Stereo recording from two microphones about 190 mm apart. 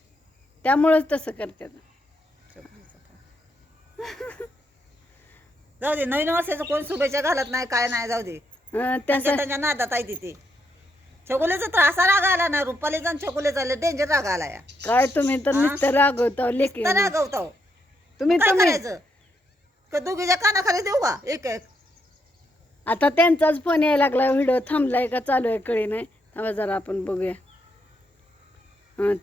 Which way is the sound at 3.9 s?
Centre (ahead or behind).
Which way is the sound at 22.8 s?
10° left (ahead or behind).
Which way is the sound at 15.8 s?
10° left (ahead or behind).